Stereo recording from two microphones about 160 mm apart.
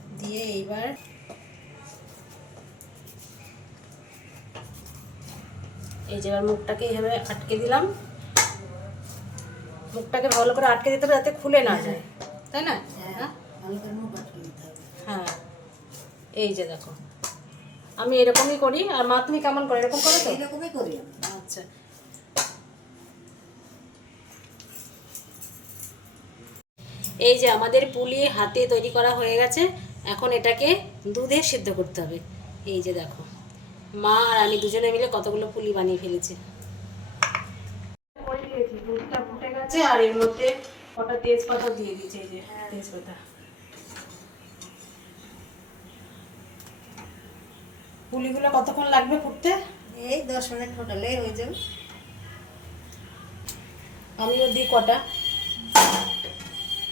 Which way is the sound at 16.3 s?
10° left (ahead or behind).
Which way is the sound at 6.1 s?
10° left (ahead or behind).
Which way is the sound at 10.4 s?
10° left (ahead or behind).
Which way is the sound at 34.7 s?
45° left (ahead or behind).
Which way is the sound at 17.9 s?
20° left (ahead or behind).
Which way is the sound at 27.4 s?
50° left (ahead or behind).